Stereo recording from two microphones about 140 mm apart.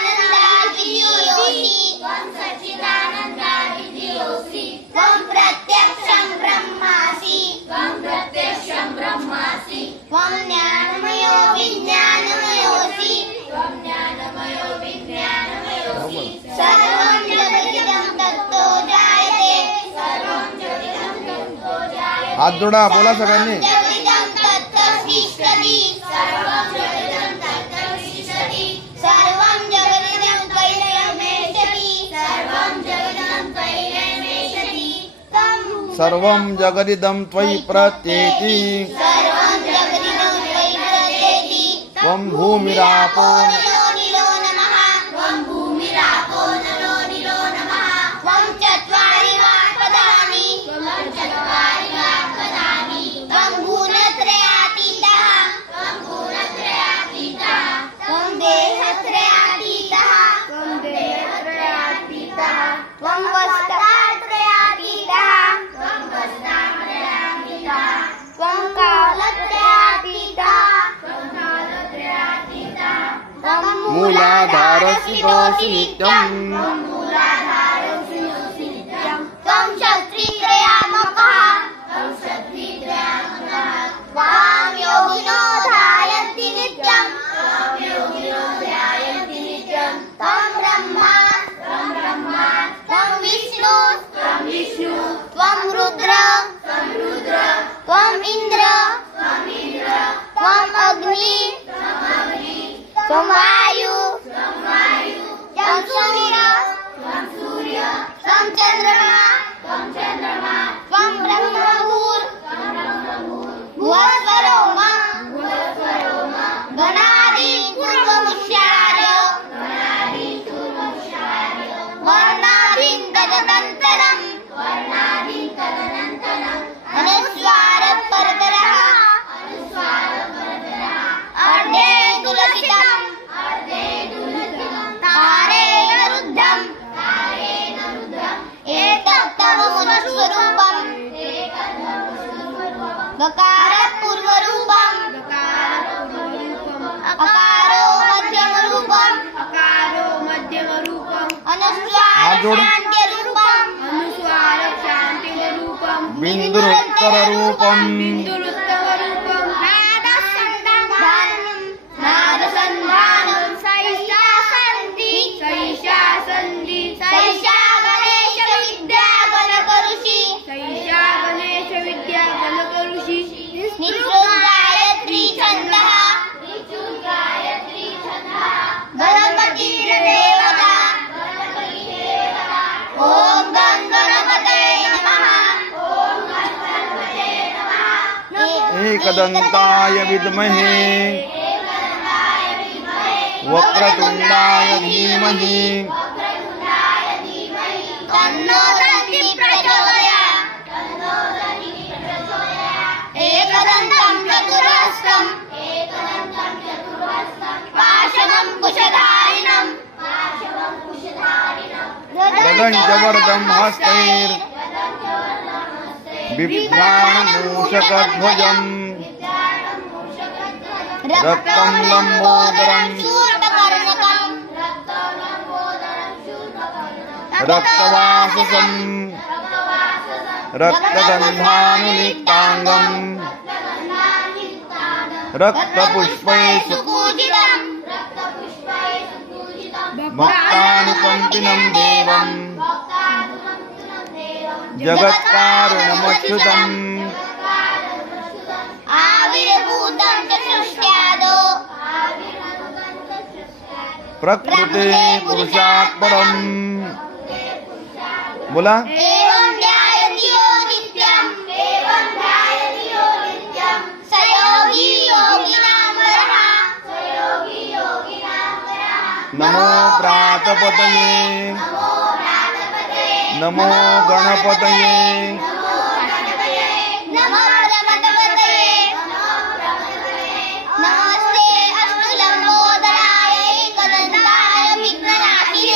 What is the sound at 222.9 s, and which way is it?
Music, 50° right (ahead or behind).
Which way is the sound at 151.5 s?
50° right (ahead or behind).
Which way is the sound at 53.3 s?
55° right (ahead or behind).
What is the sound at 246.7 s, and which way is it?
Music, 15° left (ahead or behind).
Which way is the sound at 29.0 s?
60° right (ahead or behind).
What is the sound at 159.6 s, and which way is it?
Child singing, 80° left.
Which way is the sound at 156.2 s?
50° right (ahead or behind).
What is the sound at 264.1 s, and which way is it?
Child singing, 55° right (ahead or behind).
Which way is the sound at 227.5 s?
50° right (ahead or behind).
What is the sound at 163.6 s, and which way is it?
Child singing, 90° left.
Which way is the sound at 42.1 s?
20° left (ahead or behind).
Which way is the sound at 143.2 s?
55° right (ahead or behind).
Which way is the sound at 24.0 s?
50° right (ahead or behind).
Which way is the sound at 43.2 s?
50° right (ahead or behind).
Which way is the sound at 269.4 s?
50° right (ahead or behind).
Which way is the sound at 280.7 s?
50° right (ahead or behind).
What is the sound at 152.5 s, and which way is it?
Child singing, 50° right (ahead or behind).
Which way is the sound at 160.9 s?
60° right (ahead or behind).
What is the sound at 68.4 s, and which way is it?
Child singing, 15° left (ahead or behind).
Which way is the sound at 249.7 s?
50° right (ahead or behind).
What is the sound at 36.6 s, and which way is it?
Speech, 15° left (ahead or behind).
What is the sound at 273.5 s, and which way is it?
Child singing, 45° right (ahead or behind).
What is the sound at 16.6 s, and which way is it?
Child singing, 60° right (ahead or behind).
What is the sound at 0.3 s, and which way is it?
Child singing, 55° right (ahead or behind).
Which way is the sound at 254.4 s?
50° right (ahead or behind).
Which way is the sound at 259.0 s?
55° right (ahead or behind).